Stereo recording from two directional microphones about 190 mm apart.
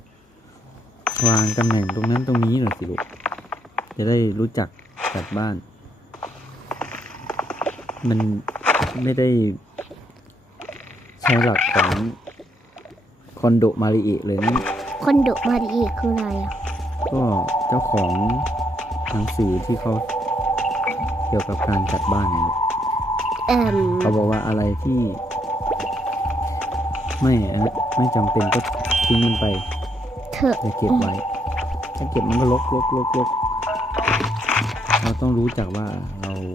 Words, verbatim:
วางตำแหน่งตรงนั้นตรงนี้หน่อยสิลูกจะได้รู้จักจัดบ้านมันไม่ได้ใช้หลักของคอนโดมาริเอะเลยนะคอนโดมาริเอะคืออะไรอ่ะก็เจ้าของหนังสือที่เขาเกี่ยวกับการจัดบ้านเนี่ยเขาบอกว่าอะไรที่ไม่ไม่จำเป็นก็ทิ้งมันไปอย่าเก็บไว้ถ้าเก็บมันก็ลกลกลกลกเราต้องรู้จักว่าเรา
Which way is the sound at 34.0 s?
5° left (ahead or behind).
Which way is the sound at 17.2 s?
15° left (ahead or behind).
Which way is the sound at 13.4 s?
15° left (ahead or behind).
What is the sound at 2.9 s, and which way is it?
Clip-clop, 5° left (ahead or behind).